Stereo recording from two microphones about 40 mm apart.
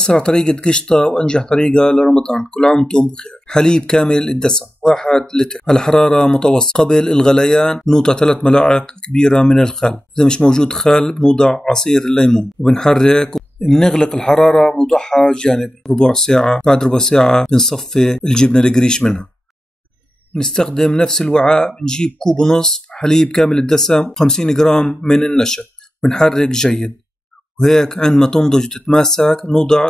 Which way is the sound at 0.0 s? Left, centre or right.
Centre.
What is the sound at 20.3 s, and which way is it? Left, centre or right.
Speech, centre.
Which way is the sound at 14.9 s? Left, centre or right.
Centre.